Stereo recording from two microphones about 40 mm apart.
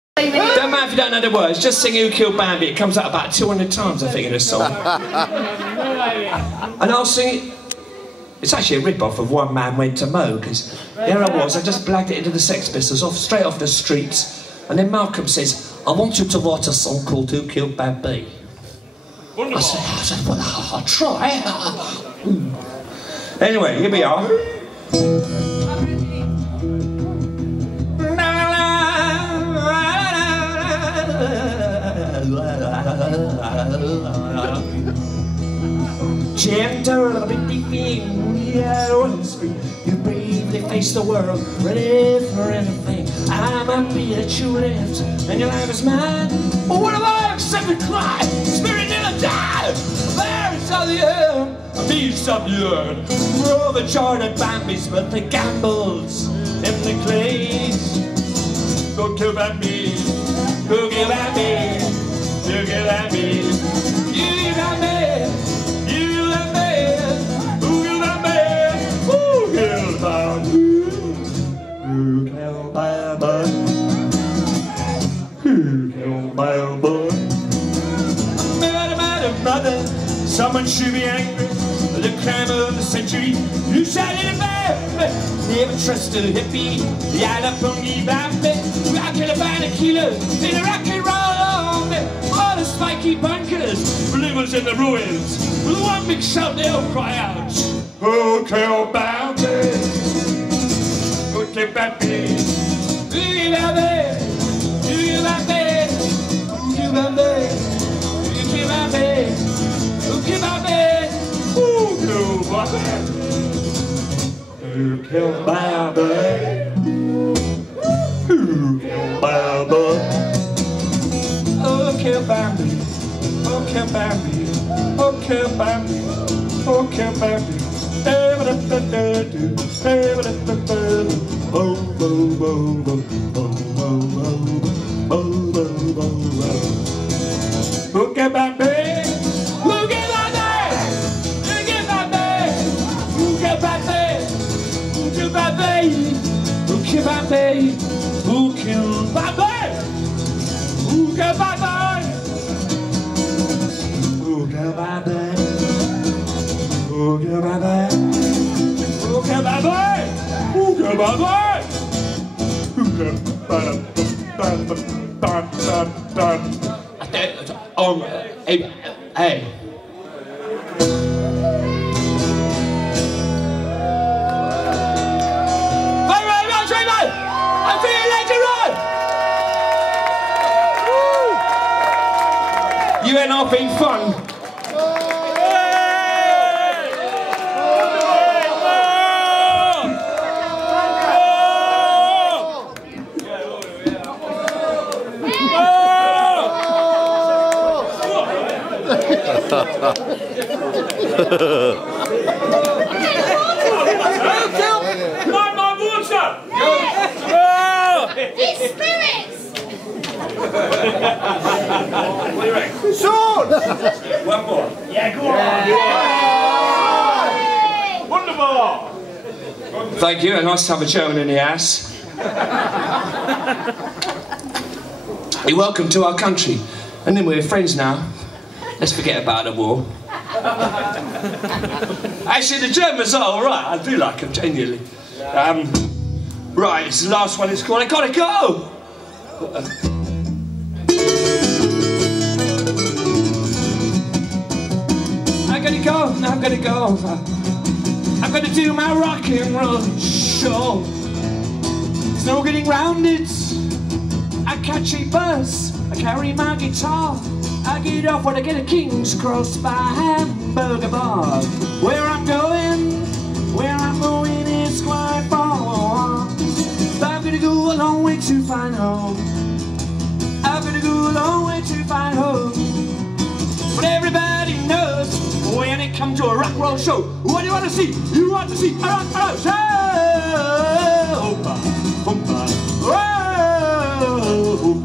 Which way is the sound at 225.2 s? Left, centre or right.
Centre.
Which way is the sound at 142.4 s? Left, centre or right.
Centre.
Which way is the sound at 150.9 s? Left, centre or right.
Centre.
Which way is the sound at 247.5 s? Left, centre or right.
Centre.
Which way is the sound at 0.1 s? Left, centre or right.
Centre.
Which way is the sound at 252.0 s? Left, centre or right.
Centre.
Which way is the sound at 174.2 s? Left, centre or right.
Centre.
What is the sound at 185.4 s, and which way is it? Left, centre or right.
Crowd, centre.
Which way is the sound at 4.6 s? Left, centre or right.
Centre.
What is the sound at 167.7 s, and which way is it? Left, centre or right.
A man's voice, centre.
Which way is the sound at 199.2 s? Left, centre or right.
Centre.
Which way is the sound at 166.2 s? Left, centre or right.
Centre.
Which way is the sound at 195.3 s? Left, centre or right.
Centre.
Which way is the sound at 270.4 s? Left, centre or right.
Centre.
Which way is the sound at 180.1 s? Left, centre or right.
Centre.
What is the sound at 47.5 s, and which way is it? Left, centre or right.
Music, centre.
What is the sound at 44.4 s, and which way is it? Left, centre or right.
Speech, centre.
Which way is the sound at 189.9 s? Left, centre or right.
Centre.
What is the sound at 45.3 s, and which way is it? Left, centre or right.
Music, centre.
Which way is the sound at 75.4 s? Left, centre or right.
Centre.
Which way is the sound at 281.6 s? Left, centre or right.
Centre.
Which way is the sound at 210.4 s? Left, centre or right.
Centre.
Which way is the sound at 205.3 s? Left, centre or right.
Centre.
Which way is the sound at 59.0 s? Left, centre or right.
Centre.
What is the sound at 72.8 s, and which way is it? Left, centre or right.
Music, centre.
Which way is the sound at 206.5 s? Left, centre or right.
Centre.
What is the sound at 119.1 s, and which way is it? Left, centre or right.
Music, centre.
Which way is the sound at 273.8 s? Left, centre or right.
Centre.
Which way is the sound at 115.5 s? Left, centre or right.
Centre.